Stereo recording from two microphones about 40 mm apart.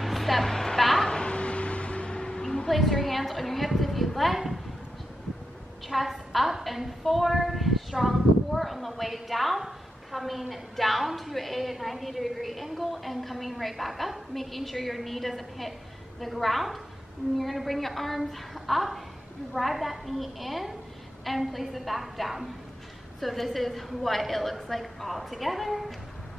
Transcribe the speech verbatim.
step back. You can place your hands on your hips if you'd like. Chest up and forward, strong core on the way down, coming down to a ninety degree angle and coming right back up, making sure your knee doesn't hit the ground. And you're gonna bring your arms up, drive that knee in, and place it back down. So this is what it looks like all together.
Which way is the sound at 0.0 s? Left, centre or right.
Centre.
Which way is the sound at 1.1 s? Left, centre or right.
Left.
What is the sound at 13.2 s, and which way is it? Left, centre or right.
A woman's voice, centre.